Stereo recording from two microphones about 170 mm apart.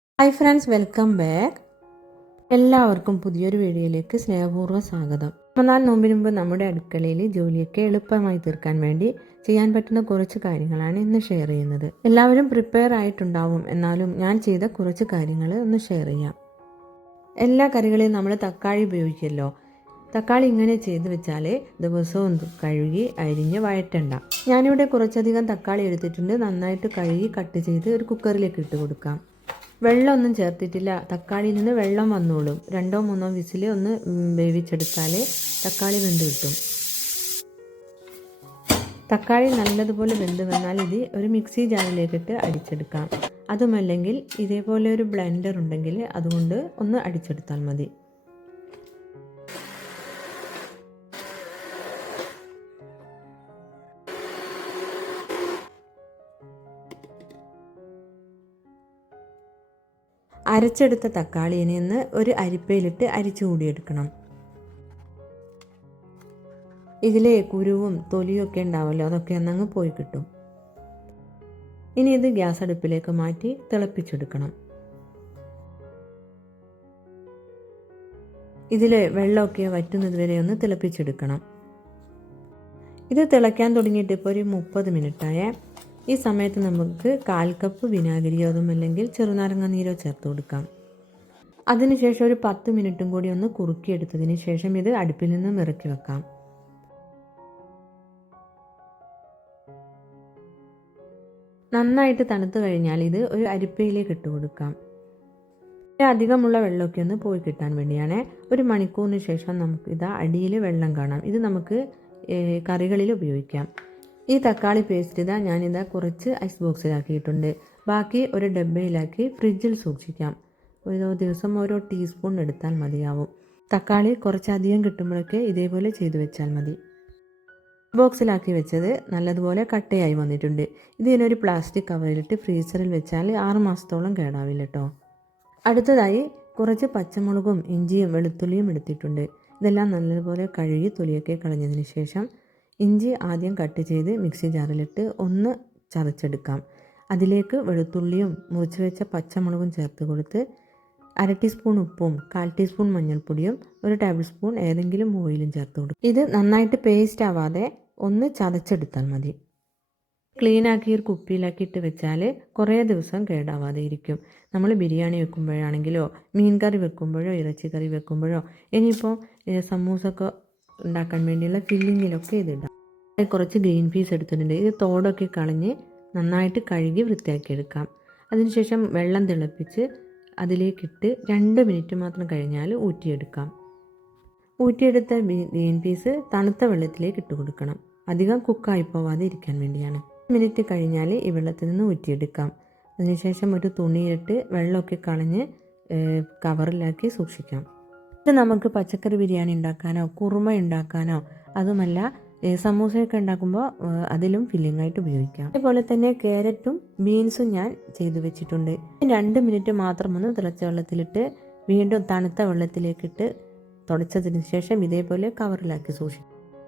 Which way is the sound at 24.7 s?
20° right (ahead or behind).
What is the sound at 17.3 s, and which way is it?
A woman's voice, 15° right (ahead or behind).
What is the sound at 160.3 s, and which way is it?
Speech, 5° right (ahead or behind).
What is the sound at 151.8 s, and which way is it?
Speech, 15° right (ahead or behind).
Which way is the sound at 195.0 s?
15° right (ahead or behind).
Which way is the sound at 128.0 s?
15° right (ahead or behind).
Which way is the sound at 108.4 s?
10° right (ahead or behind).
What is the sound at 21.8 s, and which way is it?
Speech, 5° right (ahead or behind).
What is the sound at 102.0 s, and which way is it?
A woman's voice, 10° right (ahead or behind).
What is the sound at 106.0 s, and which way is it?
A woman's voice, 10° right (ahead or behind).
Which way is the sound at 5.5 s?
15° right (ahead or behind).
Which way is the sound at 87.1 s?
10° right (ahead or behind).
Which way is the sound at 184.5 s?
10° right (ahead or behind).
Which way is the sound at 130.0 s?
20° right (ahead or behind).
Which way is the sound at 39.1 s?
10° right (ahead or behind).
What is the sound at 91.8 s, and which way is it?
A woman's voice, 10° right (ahead or behind).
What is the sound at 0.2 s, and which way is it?
A woman's voice, 25° right (ahead or behind).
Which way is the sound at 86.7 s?
5° left (ahead or behind).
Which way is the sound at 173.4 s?
10° right (ahead or behind).